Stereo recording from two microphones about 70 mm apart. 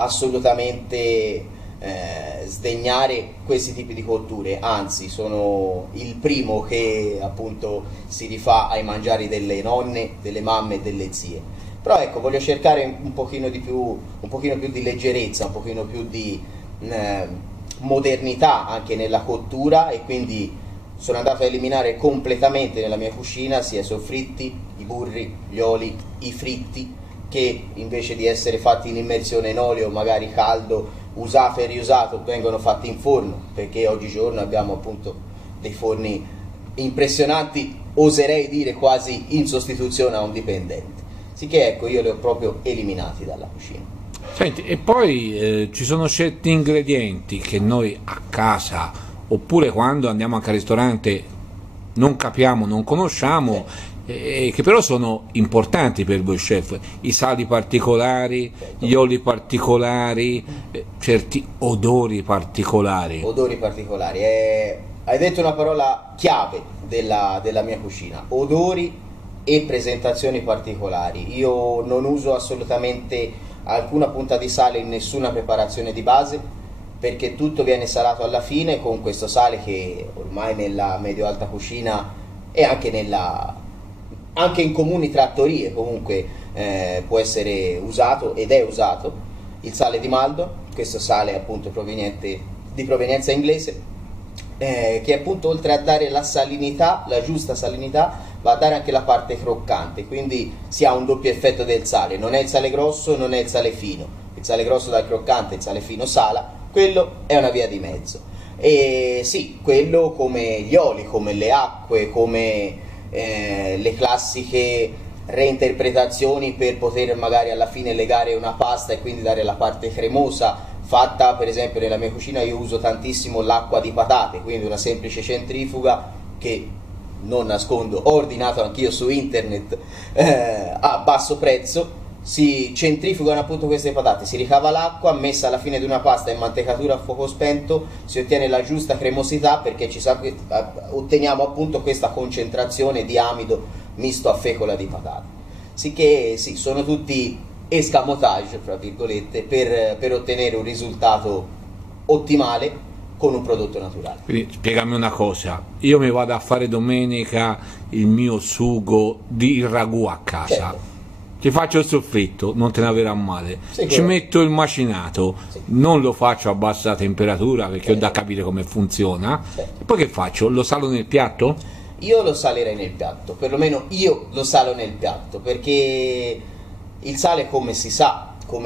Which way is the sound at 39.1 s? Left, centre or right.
Right.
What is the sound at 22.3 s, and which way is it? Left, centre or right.
A man's voice, centre.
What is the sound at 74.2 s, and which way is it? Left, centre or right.
Speech, centre.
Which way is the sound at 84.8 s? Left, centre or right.
Centre.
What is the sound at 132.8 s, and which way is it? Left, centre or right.
Speech, centre.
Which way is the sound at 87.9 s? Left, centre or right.
Centre.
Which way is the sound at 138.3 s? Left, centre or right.
Centre.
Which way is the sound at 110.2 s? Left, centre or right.
Centre.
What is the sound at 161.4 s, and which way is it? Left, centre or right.
Speech, right.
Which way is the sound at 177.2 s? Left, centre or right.
Centre.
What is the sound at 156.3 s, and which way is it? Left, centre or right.
Speech, centre.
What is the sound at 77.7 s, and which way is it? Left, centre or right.
Speech, centre.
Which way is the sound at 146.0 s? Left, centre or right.
Centre.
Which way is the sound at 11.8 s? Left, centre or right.
Centre.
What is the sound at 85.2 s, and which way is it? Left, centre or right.
Speech, right.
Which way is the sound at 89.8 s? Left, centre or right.
Centre.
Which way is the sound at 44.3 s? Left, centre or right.
Centre.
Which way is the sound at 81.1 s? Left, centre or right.
Centre.